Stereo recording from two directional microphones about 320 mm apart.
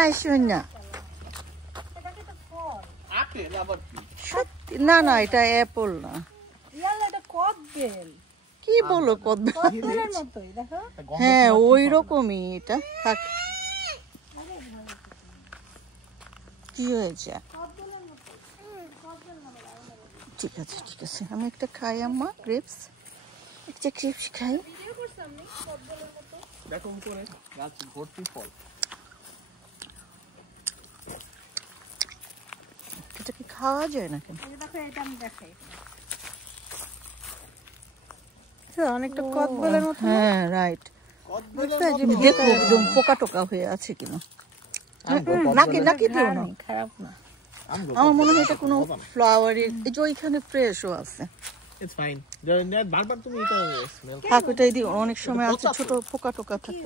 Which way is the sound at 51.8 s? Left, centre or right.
Left.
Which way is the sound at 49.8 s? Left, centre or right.
Centre.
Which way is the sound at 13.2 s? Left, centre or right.
Right.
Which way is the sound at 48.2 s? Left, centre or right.
Centre.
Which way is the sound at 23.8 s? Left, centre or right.
Centre.